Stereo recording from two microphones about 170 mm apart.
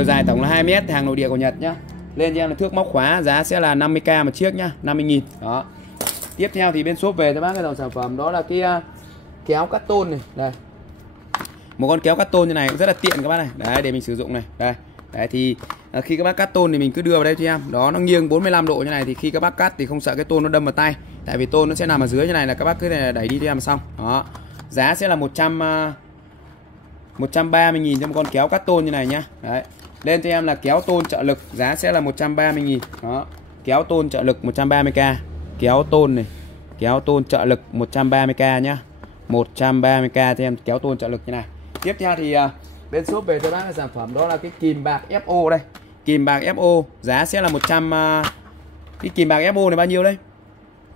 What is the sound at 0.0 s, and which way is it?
Speech, 45° left (ahead or behind).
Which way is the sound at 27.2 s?
45° left (ahead or behind).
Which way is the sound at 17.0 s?
55° left (ahead or behind).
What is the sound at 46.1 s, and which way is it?
Speech, 50° left (ahead or behind).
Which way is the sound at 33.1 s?
40° left (ahead or behind).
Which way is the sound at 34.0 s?
45° left (ahead or behind).